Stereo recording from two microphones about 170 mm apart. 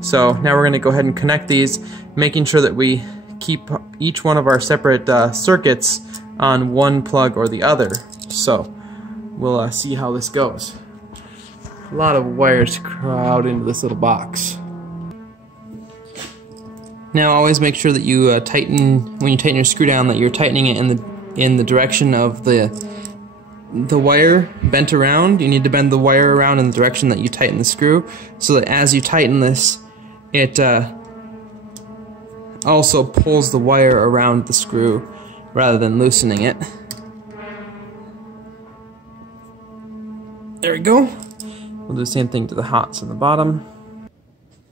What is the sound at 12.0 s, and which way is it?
Speech, 50° right (ahead or behind).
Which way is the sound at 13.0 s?
30° right (ahead or behind).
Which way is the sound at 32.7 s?
60° right (ahead or behind).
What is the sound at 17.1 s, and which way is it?
Speech, 55° right (ahead or behind).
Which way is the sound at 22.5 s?
55° right (ahead or behind).